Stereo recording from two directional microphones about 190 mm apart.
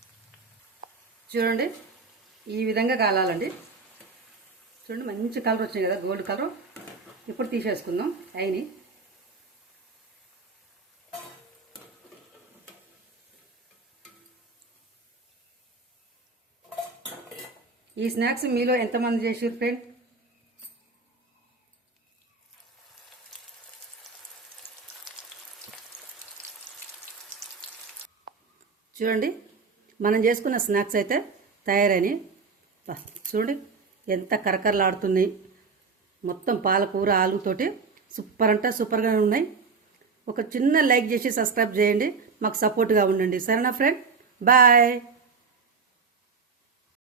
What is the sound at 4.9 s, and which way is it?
Speech, 55° right (ahead or behind).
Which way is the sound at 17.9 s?
60° right (ahead or behind).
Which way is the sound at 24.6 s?
30° left (ahead or behind).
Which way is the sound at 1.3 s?
55° right (ahead or behind).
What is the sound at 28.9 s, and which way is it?
A woman's voice, 45° right (ahead or behind).